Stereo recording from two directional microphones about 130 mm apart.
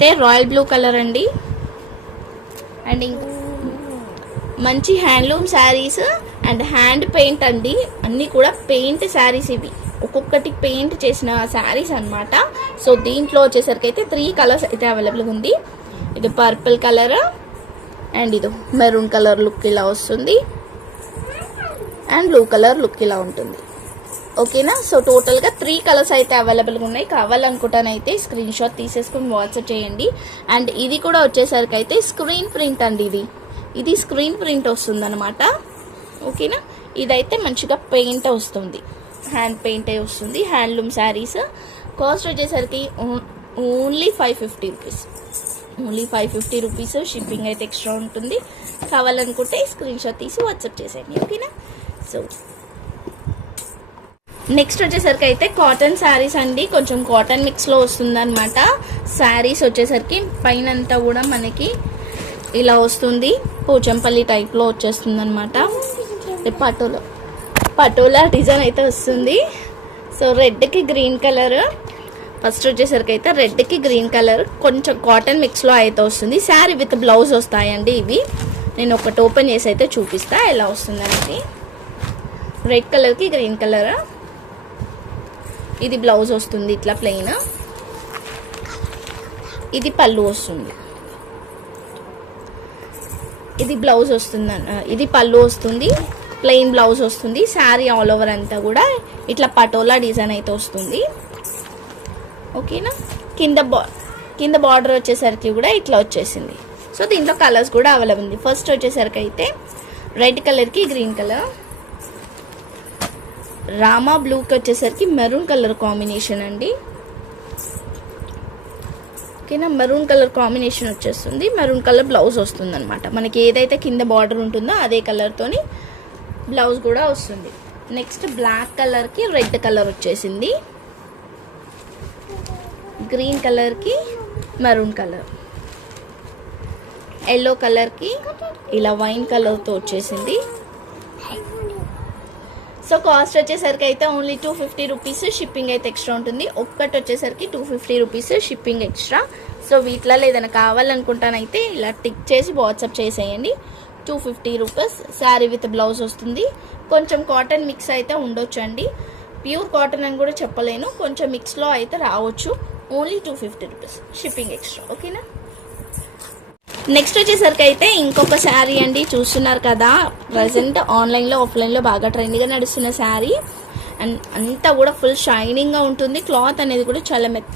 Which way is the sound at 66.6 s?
30° right (ahead or behind).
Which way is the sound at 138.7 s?
50° right (ahead or behind).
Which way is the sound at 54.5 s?
70° right (ahead or behind).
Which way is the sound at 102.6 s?
55° right (ahead or behind).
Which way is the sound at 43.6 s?
50° right (ahead or behind).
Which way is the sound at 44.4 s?
45° right (ahead or behind).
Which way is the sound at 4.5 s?
45° right (ahead or behind).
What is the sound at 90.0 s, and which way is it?
A woman's voice, 55° right (ahead or behind).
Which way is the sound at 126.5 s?
85° right.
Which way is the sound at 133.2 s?
90° right.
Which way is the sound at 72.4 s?
75° right (ahead or behind).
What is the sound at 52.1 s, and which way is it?
A woman's voice, 55° right (ahead or behind).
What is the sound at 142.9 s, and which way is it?
A woman's voice, 60° right (ahead or behind).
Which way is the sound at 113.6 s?
75° right (ahead or behind).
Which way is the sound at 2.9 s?
90° right.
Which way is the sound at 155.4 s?
45° right (ahead or behind).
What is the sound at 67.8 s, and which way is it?
A woman's voice, 45° right (ahead or behind).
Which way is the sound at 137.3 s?
75° right (ahead or behind).